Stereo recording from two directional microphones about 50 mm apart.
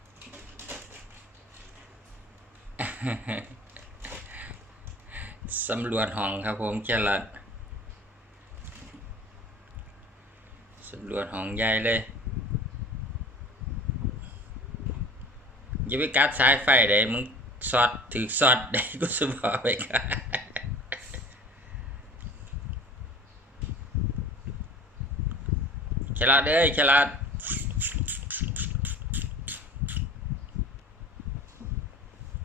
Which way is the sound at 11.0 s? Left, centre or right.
Right.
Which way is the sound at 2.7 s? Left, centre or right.
Right.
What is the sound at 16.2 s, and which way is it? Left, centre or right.
Speech, right.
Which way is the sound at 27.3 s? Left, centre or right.
Right.